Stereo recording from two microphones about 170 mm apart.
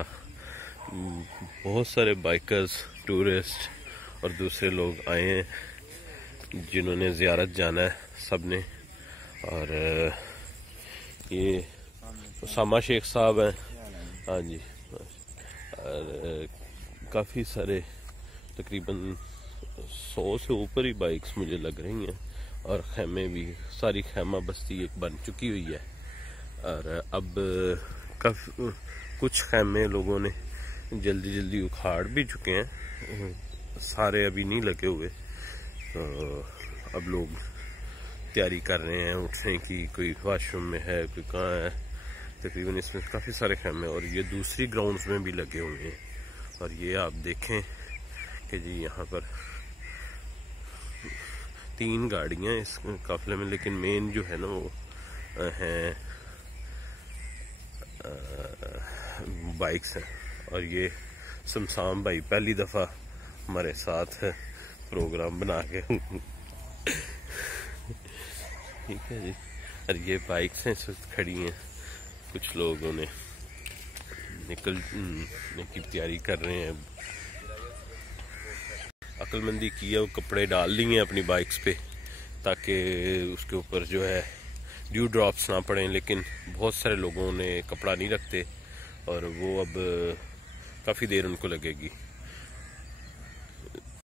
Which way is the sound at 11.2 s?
Centre (ahead or behind).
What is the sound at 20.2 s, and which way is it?
Speech, centre (ahead or behind).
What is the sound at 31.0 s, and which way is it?
Speech, 10° right (ahead or behind).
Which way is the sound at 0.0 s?
15° right (ahead or behind).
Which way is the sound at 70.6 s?
10° right (ahead or behind).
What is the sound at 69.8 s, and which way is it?
Speech, 10° right (ahead or behind).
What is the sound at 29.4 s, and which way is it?
Speech, 15° right (ahead or behind).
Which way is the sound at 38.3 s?
20° right (ahead or behind).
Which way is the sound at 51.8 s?
20° right (ahead or behind).